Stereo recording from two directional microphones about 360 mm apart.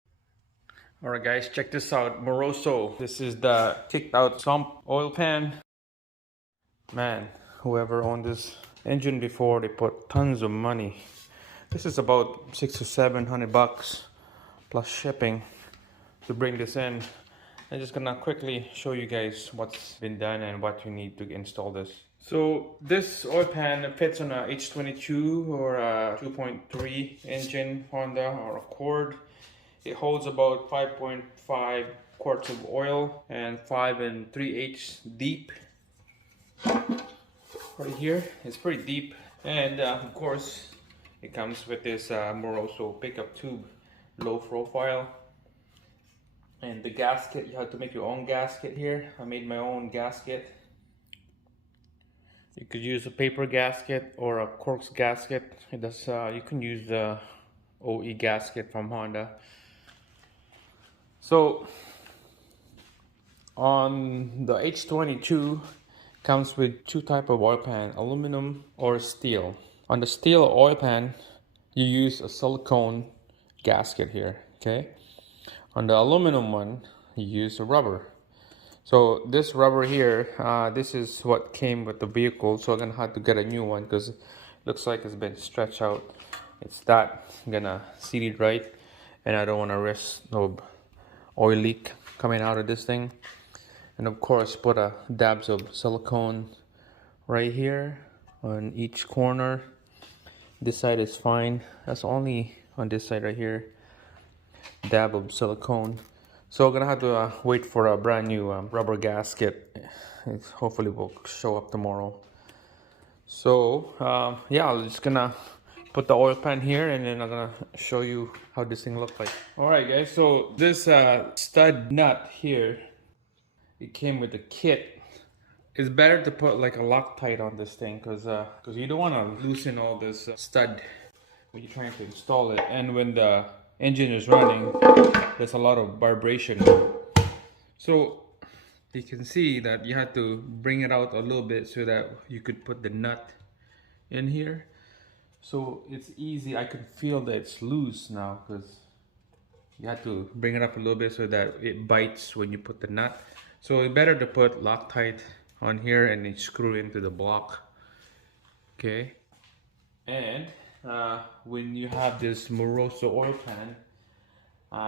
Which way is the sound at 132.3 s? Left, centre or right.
Right.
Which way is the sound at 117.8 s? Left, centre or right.
Centre.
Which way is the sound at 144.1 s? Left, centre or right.
Right.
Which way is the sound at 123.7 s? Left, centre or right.
Right.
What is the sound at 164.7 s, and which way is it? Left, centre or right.
Speech, centre.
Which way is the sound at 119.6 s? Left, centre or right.
Right.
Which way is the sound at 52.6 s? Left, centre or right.
Centre.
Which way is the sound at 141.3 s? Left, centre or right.
Right.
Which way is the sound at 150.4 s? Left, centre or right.
Right.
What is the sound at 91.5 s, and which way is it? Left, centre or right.
Speech, right.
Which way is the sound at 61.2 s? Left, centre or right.
Centre.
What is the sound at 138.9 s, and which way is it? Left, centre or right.
A man's voice, right.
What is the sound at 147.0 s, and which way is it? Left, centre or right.
Speech, centre.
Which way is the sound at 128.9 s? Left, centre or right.
Right.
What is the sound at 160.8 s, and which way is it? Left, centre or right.
A man's voice, centre.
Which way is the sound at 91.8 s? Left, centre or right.
Centre.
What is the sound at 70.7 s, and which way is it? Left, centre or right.
Speech, centre.